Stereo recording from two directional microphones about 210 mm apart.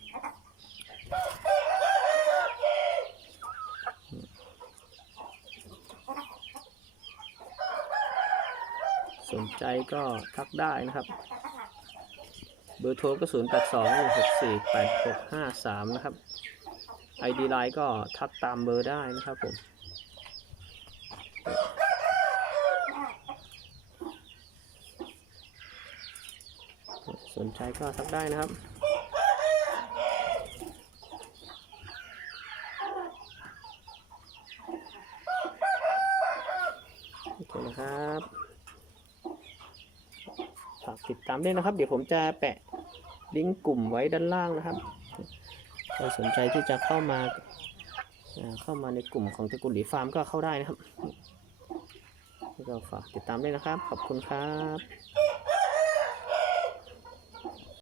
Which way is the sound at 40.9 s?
10° right (ahead or behind).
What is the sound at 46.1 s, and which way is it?
Chicken, 20° right (ahead or behind).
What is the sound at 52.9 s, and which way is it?
Speech, 15° right (ahead or behind).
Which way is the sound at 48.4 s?
20° right (ahead or behind).